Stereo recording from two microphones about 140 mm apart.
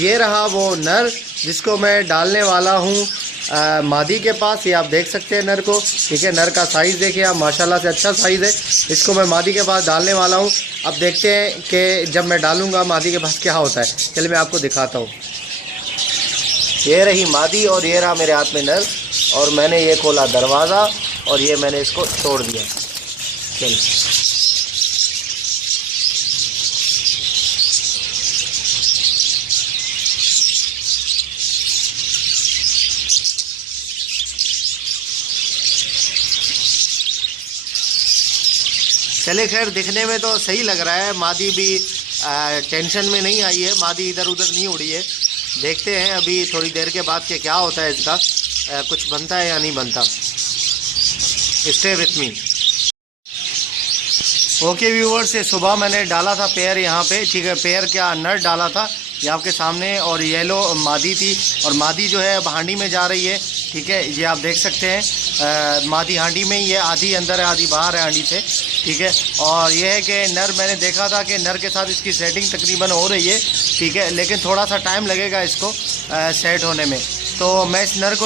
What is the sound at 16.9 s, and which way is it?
Speech, 15° right (ahead or behind).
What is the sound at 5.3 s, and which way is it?
Speech, 15° right (ahead or behind).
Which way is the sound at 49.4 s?
Centre (ahead or behind).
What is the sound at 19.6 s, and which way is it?
Speech, 10° right (ahead or behind).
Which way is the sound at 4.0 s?
15° right (ahead or behind).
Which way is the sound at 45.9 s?
Centre (ahead or behind).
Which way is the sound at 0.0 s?
5° right (ahead or behind).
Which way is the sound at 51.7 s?
Centre (ahead or behind).